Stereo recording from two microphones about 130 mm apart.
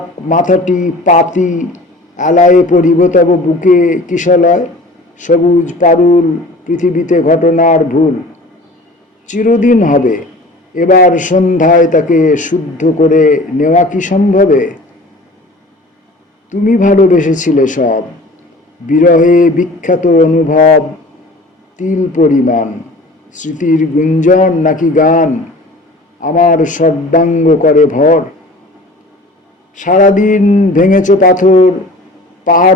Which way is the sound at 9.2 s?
75° left (ahead or behind).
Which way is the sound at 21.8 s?
75° left (ahead or behind).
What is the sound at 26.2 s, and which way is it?
A man's voice, 90° left.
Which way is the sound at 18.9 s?
85° left.